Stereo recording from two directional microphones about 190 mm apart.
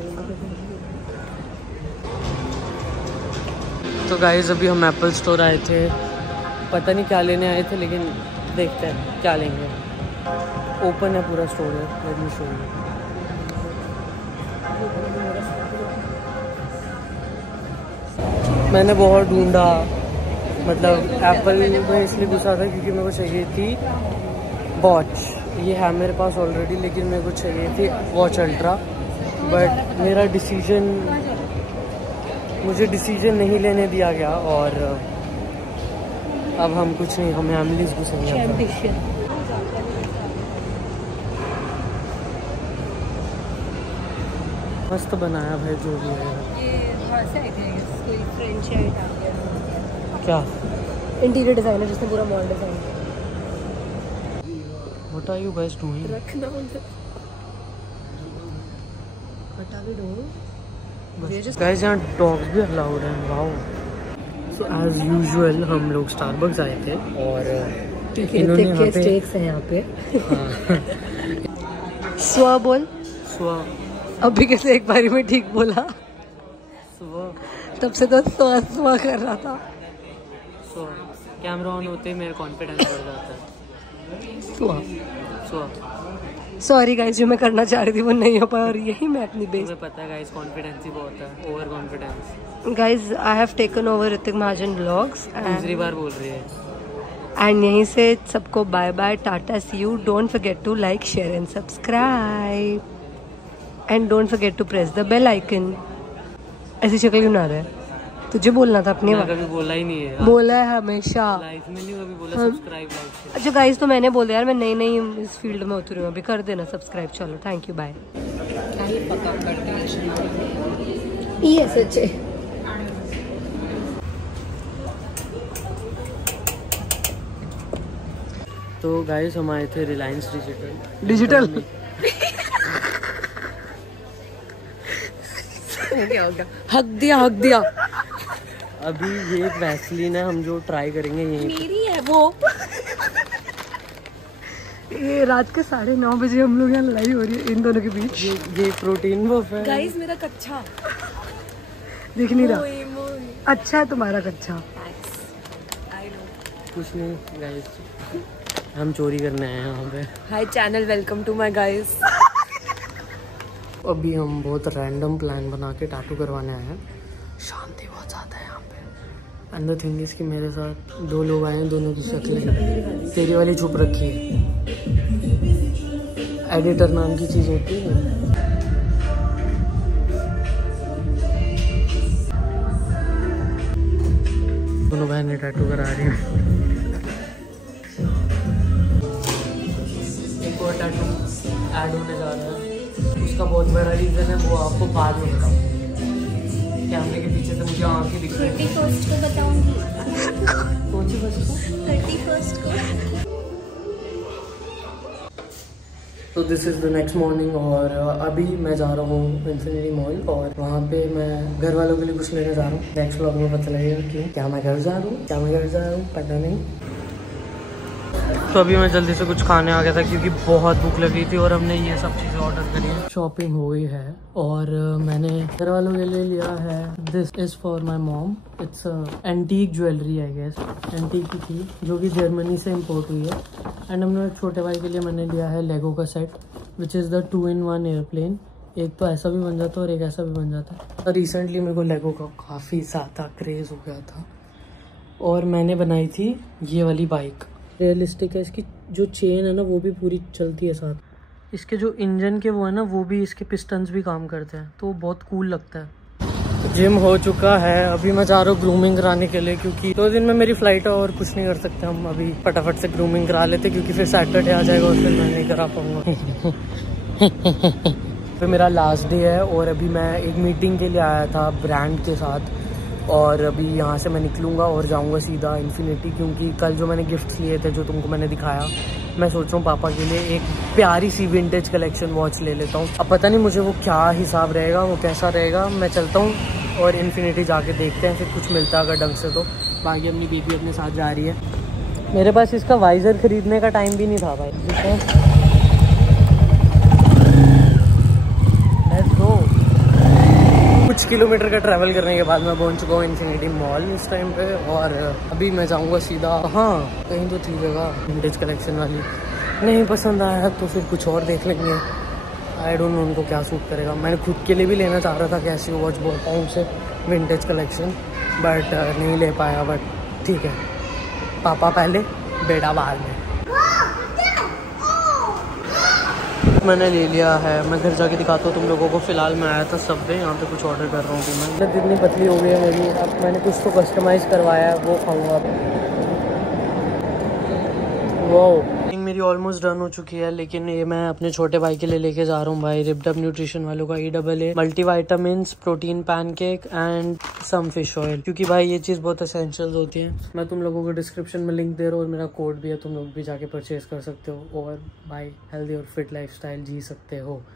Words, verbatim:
तो गाइस अभी हम एप्पल स्टोर आए थे, पता नहीं क्या लेने आए थे, लेकिन देखते हैं क्या लेंगे। ओपन है पूरा स्टोर है, लेट मी शो यू। मैंने बहुत ढूंढा, मतलब एप्पल में इसलिए घुसा था क्योंकि मेरे को चाहिए थी वॉच। ये है मेरे पास ऑलरेडी, लेकिन मेरे को चाहिए थी वॉच अल्ट्रा। बट मेरा डिसीजन मुझे डिसीजन नहीं लेने दिया गया और अब हम कुछ नहीं, हमें एमलीज घुसेंगे। मस्त बनाया भाई जो भी है। क्या इंटीरियर डिजाइनर जिसने पूरा मॉल डिजाइन किया। What are you guys doing? रखना उधर। What are we doing? Guys यहाँ डॉग्स भी अलाउड हैं। वाओ। So as usual हम लोग स्टारबक्स आए थे और इन्होंने यहाँ पे स्टेक्स हैं यहाँ पे। स्वा बोल। स्वा। अभी कैसे एक बारी में ठीक बोला। स्वा। तब से तो स्वा स्वा कर रहा था। स्वा। कैमरा ऑन होते ही मेरा कॉन्फिडेंस बढ़ जाता है। स्वा। स्वा। सॉरी गाइस, जो मैं करना चाह रही थी वो नहीं हो पाया और यही मैं अपनी बेस। मुझे पता है गाइस, कॉन्फिडेंस ही बहुत है, over confidence. Guys I have taken over Hrithik Mahajan vlogs. दूसरी बार बोल रही है। एंड यहीं से सबको bye bye, Tata, C you. Don't forget to like, share and subscribe and don't forget to press the bell icon. ऐसी शक्ल क्यों ना रहा है? तुझे बोलना था अपनी बात। कभी बोला ही नहीं है। बोला है हमेशा लाइफ में, नहीं कभी बोला सब्सक्राइब लाइक। अच्छा गाइस, तो मैंने बोला यार मैं नई नई इस फील्ड में उतरी हूँ, अभी कर देना सब्सक्राइब। चलो थैंक यू, बाय। ये सच है। तो गाइस हम आए थे रिलायंस डिजिटल। डिजिटल क्या हो गया? हक दिया हक दिया। अभी ये एक वैसलीन है, हम जो ट्राई करेंगे ये मेरी है वो। ये रात के साढ़े नौ बजे हम लोग यहाँ लड़ाई हो रही है इन दोनों के बीच। ये, ये प्रोटीन बफ है गाइस। मेरा कच्चा दिख नहीं रहा। अच्छा है तुम्हारा कच्चा। कुछ नहीं गाइस, हम चोरी करने आए हैं यहाँ पे। हाय channel, welcome to my guys. अभी हम बहुत रैंडम प्लान बना के टैटू करवाने आए हैं। शांति बहुत ज़्यादा है यहाँ पे। एंड द थिंग इज कि मेरे साथ दो लोग आए हैं, दोनों की शक्लें तेरी वाली छुप रखी है। एडिटर नाम की चीज़ होती है। दोनों बहनें टैटू करा रही हैं। एक और टैटू ऐड होने जा रहा है, उसका बहुत बड़ा रीज़न है, वो आपको बाद में बताऊँ। कैमरे के पीछे से मुझे आँखें दिख रही हैं। थर्टी फर्स्ट को बताऊँगी। कौन सी फर्स्ट को? थर्टी फर्स्ट को। तो this is the next morning और अभी मैं जा रहा हूँ इन्फिनिटी मॉल और वहाँ पे मैं घर वालों के लिए कुछ लेने जा रहा हूँ। नेक्स्ट व्लॉग में पता लगेगा कि क्या मैं घर जा रहा हूँ, क्या मैं घर जा रहा हूँ पता नहीं। तो अभी मैं जल्दी से कुछ खाने आ गया था क्योंकि बहुत भूख लगी थी और हमने ये सब चीज़ें ऑर्डर करी है। शॉपिंग हो गई है और मैंने घर वालों के लिए लिया है, this is for my mom, it's antique jewellery I guess, antique की थी जो कि जर्मनी से इम्पोर्ट हुई है। एंड हमने छोटे भाई के लिए मैंने लिया है लेगो का set which is the two in one airplane. एक तो ऐसा भी बन जाता है और एक ऐसा भी बन जाता है। रिसेंटली मेरे को लेगो का काफ़ी ज़्यादा क्रेज़ हो गया था और मैंने बनाई थी ये वाली बाइक। रियलिस्टिक है, इसकी जो चेन है ना वो भी पूरी चलती है साथ, इसके जो इंजन के वो है ना वो भी, इसके पिस्टन्स भी काम करते हैं, तो बहुत कूल लगता है। जिम हो चुका है, अभी मैं जा रहा हूँ ग्रूमिंग कराने के लिए क्योंकि दो दिन में मेरी फ्लाइट है और कुछ नहीं कर सकते हम। अभी फटाफट से ग्रूमिंग करा लेते क्योंकि फिर सैटरडे आ जाएगा और फिर मैं नहीं करा पाऊँगा। फिर मेरा लास्ट डे है और अभी मैं एक मीटिंग के लिए आया था ब्रांड के साथ और अभी यहाँ से मैं निकलूँगा और जाऊँगा सीधा इन्फिनिटी क्योंकि कल जो मैंने गिफ्ट्स लिए थे जो तुमको मैंने दिखाया, मैं सोच रहा हूँ पापा के लिए एक प्यारी सी विंटेज कलेक्शन वॉच ले लेता हूँ। अब पता नहीं मुझे वो क्या हिसाब रहेगा, वो कैसा रहेगा। मैं चलता हूँ और इन्फिनिटी जाके देखते हैं, फिर कुछ मिलता है अगर ढंग से तो। बाकी अपनी बेबी अपने साथ जा रही है। मेरे पास इसका वाइज़र ख़रीदने का टाइम भी नहीं था भाई। Let's go. कुछ किलोमीटर का ट्रैवल करने के बाद मैं पहुंच चुका हूँ इन्फिनिटी मॉल इस टाइम पे और अभी मैं जाऊंगा सीधा, हाँ कहीं तो थी जगह विंटेज कलेक्शन वाली, नहीं पसंद आया तो फिर कुछ और देख लेंगे। आई डोंट नो उनको क्या सूट करेगा। मैंने खुद के लिए भी लेना चाह रहा था कैसी वॉच बहुत टाइम से विंटेज कलेक्शन, बट नहीं ले पाया। बट ठीक है, पापा पहले बेटा बाद में। मैंने ले लिया है, मैं घर जाके दिखाता हूँ तुम लोगों को। फिलहाल मैं आया था सबवे, यहाँ पे कुछ ऑर्डर कर रहा हूँ। मैं मतलब इतनी पतली हो गई है मेरी, अब मैंने कुछ तो कस्टमाइज़ करवाया है वो खाऊंगा। वो मेरी ऑलमोस्ट डन हो चुकी है, लेकिन ये मैं अपने छोटे भाई के लिए लेके जा रहा हूँ भाई रिब्डअप न्यूट्रिशन वालों का E double A multivitamins, protein pancake and some fish oil, क्योंकि भाई ये चीज़ बहुत एसेंशियल होती है। मैं तुम लोगों को डिस्क्रिप्शन में लिंक दे रहा हूँ और मेरा कोड भी है, तुम लोग भी जाके परचेज कर सकते हो और भाई हेल्दी और फिट लाइफस्टाइल जी सकते हो।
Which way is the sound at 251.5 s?
Centre (ahead or behind).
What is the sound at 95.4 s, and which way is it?
Speech, 5° left (ahead or behind).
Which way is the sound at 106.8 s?
10° left (ahead or behind).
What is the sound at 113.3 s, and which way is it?
A woman's voice, 10° left (ahead or behind).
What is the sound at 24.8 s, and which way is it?
A man's voice, 15° left (ahead or behind).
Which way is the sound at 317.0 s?
15° left (ahead or behind).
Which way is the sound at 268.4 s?
5° left (ahead or behind).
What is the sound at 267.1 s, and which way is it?
Speech, 20° left (ahead or behind).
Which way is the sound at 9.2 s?
5° left (ahead or behind).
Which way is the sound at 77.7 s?
20° left (ahead or behind).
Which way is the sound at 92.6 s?
10° left (ahead or behind).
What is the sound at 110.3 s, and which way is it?
A man's voice, 20° left (ahead or behind).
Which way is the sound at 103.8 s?
10° left (ahead or behind).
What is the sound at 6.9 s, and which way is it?
Speech, 5° left (ahead or behind).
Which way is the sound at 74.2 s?
15° left (ahead or behind).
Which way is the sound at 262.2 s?
10° left (ahead or behind).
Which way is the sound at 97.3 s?
10° left (ahead or behind).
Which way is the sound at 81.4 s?
5° left (ahead or behind).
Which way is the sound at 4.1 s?
20° left (ahead or behind).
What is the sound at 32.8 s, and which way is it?
Speech, 10° left (ahead or behind).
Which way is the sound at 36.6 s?
15° left (ahead or behind).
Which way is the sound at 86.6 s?
15° left (ahead or behind).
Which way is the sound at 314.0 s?
10° left (ahead or behind).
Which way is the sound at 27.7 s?
15° left (ahead or behind).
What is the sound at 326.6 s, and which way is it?
Speech, 10° left (ahead or behind).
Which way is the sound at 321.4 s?
15° left (ahead or behind).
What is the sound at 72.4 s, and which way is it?
A woman's voice, 15° left (ahead or behind).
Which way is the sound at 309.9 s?
10° left (ahead or behind).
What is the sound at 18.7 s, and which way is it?
Speech, 15° left (ahead or behind).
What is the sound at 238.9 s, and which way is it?
A woman's voice, 10° left (ahead or behind).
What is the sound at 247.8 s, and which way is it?
Speech, 10° right (ahead or behind).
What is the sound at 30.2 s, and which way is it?
Speech, 5° left (ahead or behind).